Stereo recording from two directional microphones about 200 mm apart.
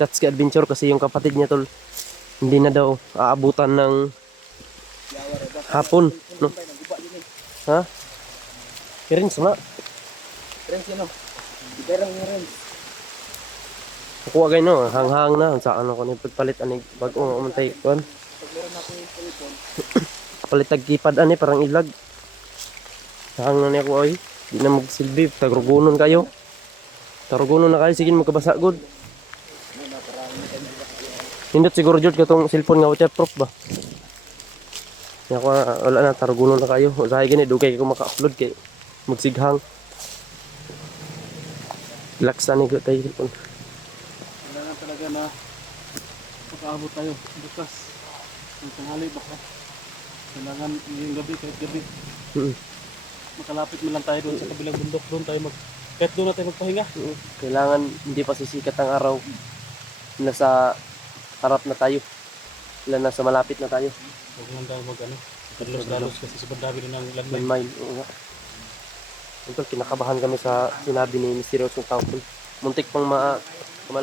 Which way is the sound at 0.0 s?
20° right (ahead or behind).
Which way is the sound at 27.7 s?
30° right (ahead or behind).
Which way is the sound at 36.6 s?
35° right (ahead or behind).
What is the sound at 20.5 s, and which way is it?
Speech, 25° right (ahead or behind).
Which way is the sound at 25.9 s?
15° right (ahead or behind).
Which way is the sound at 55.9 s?
30° left (ahead or behind).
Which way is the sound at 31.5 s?
15° right (ahead or behind).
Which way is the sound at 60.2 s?
Centre (ahead or behind).